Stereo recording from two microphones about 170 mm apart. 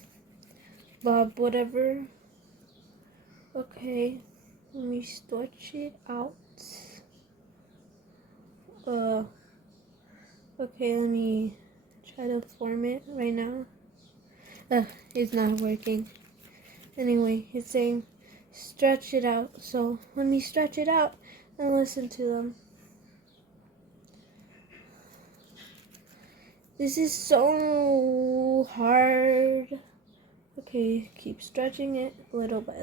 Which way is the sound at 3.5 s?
60° right (ahead or behind).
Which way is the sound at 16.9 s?
60° right (ahead or behind).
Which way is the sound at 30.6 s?
45° right (ahead or behind).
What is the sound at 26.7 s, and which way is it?
Speech, 65° right (ahead or behind).